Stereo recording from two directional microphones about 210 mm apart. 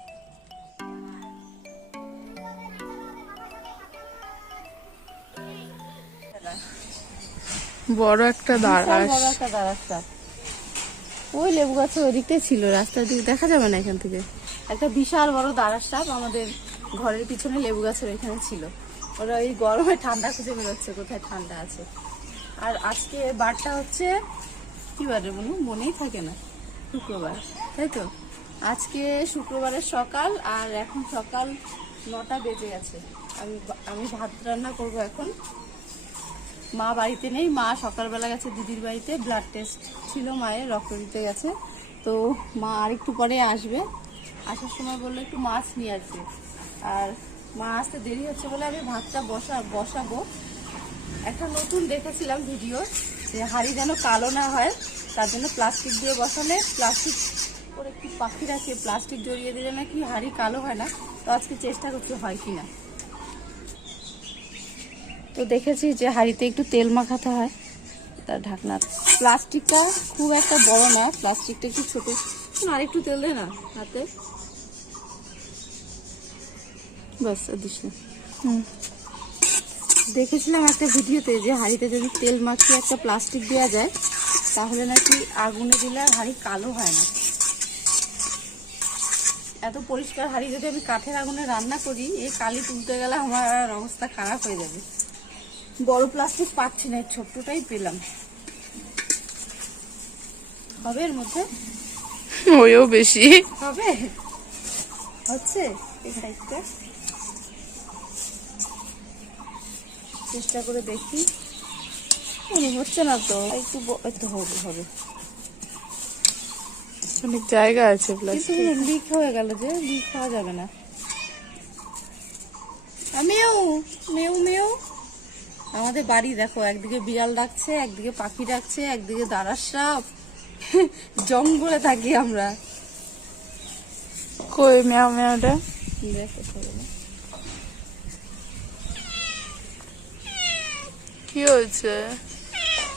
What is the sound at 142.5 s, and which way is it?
Cat, 5° left (ahead or behind).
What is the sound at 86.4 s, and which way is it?
A woman's voice, 5° left (ahead or behind).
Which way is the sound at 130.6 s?
Centre (ahead or behind).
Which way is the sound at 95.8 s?
15° left (ahead or behind).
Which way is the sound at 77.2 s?
20° right (ahead or behind).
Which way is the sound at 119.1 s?
10° left (ahead or behind).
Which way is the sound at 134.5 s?
20° left (ahead or behind).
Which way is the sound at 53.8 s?
15° left (ahead or behind).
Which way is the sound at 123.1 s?
40° left (ahead or behind).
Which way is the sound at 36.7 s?
10° left (ahead or behind).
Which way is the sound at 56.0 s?
15° left (ahead or behind).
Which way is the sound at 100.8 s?
5° left (ahead or behind).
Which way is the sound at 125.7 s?
40° left (ahead or behind).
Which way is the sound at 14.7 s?
5° left (ahead or behind).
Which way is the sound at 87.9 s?
Centre (ahead or behind).